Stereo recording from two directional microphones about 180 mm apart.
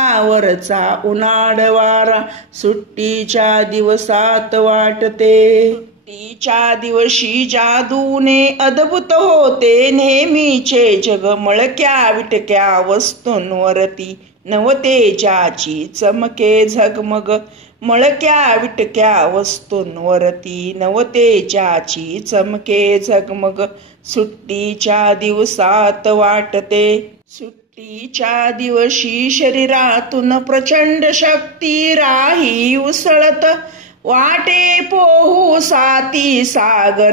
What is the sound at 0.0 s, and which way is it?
Speech, 40° right (ahead or behind).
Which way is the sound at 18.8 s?
40° right (ahead or behind).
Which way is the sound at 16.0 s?
40° right (ahead or behind).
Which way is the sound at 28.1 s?
45° right (ahead or behind).